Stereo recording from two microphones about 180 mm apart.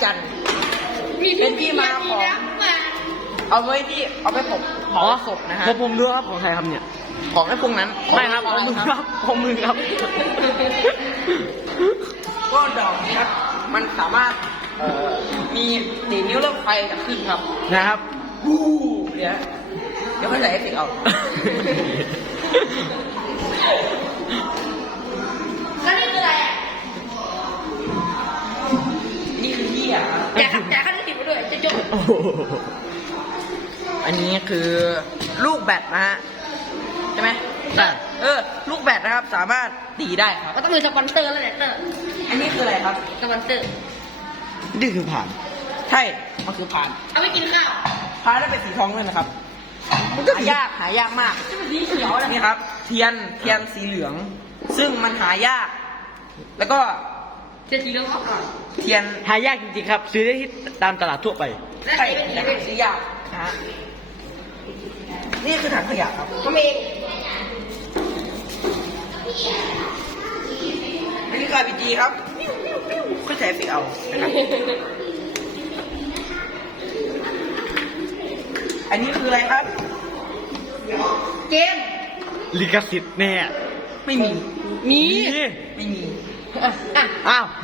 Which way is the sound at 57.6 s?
60° left (ahead or behind).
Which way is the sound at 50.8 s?
20° left (ahead or behind).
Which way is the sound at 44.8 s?
Centre (ahead or behind).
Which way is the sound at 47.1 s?
70° left (ahead or behind).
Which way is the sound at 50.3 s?
Centre (ahead or behind).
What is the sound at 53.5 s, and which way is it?
A woman's voice, 15° left (ahead or behind).